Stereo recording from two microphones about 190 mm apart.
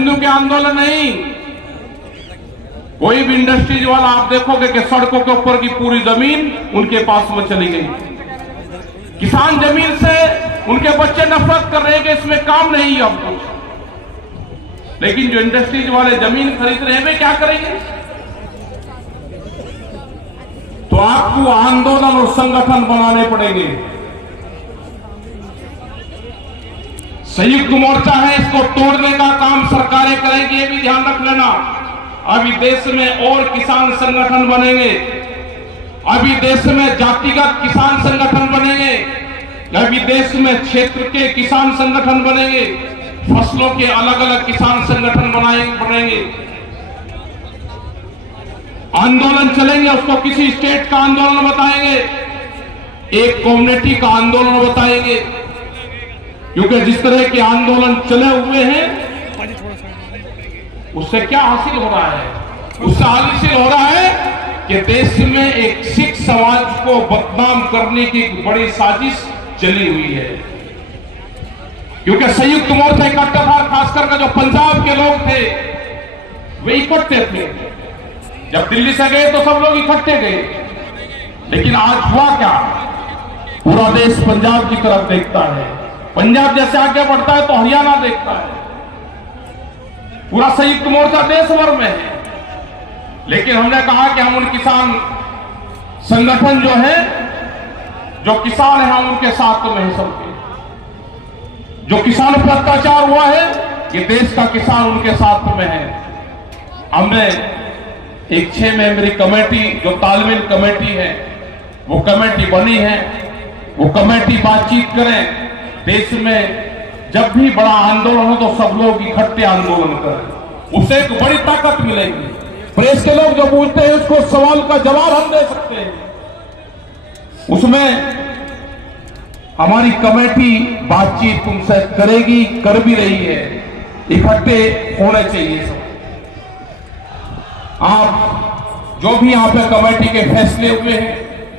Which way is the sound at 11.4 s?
30° left (ahead or behind).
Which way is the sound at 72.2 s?
30° left (ahead or behind).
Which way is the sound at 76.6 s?
30° left (ahead or behind).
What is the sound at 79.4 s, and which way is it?
A man's voice, 35° left (ahead or behind).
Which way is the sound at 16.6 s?
30° left (ahead or behind).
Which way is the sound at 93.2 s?
25° left (ahead or behind).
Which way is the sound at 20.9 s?
30° left (ahead or behind).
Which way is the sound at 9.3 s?
30° left (ahead or behind).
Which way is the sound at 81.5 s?
30° left (ahead or behind).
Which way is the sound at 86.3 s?
25° left (ahead or behind).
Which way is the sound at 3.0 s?
30° left (ahead or behind).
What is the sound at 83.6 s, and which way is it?
A man's voice, 30° left (ahead or behind).